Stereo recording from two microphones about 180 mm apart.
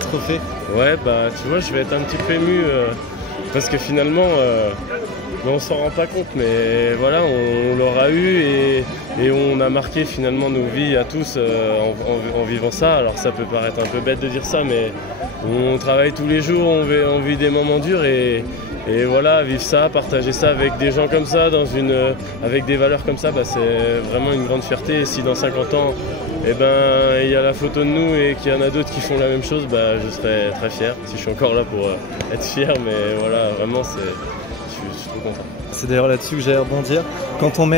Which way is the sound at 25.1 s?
65° left (ahead or behind).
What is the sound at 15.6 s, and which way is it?
Speech, 70° left (ahead or behind).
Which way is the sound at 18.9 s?
65° left (ahead or behind).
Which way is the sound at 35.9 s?
45° left (ahead or behind).